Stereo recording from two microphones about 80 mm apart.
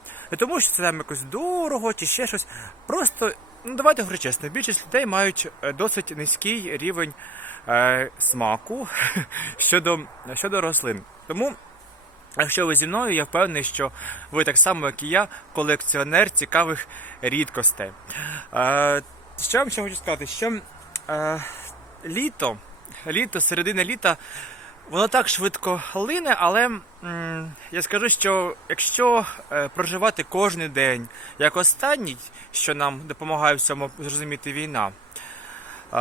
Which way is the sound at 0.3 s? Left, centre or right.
Left.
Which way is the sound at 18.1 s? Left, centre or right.
Left.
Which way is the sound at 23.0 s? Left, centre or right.
Centre.